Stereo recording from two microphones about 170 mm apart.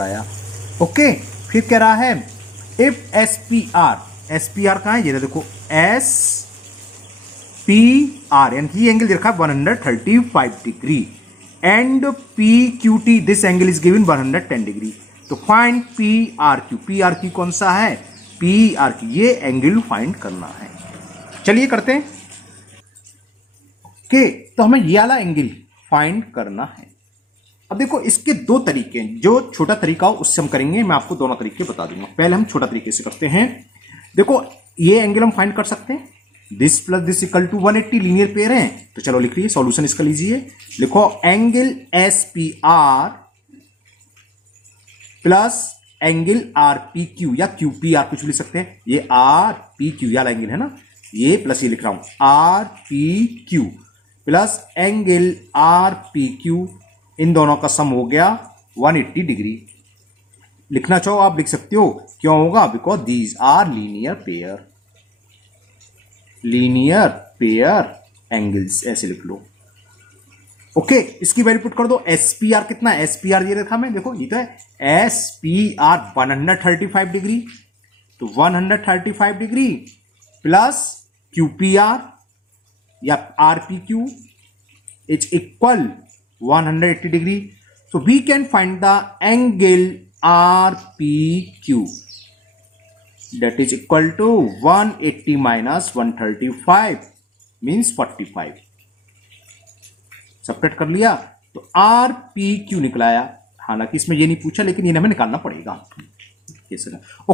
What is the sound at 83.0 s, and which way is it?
Speech, 30° left (ahead or behind).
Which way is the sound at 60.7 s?
25° left (ahead or behind).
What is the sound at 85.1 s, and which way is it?
Speech, 30° left (ahead or behind).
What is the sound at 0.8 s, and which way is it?
Speech, 20° left (ahead or behind).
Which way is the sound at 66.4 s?
25° left (ahead or behind).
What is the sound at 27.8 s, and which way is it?
Speech, 25° left (ahead or behind).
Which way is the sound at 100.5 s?
30° left (ahead or behind).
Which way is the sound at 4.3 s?
20° left (ahead or behind).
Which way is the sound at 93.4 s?
30° left (ahead or behind).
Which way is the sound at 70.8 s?
25° left (ahead or behind).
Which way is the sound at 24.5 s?
35° left (ahead or behind).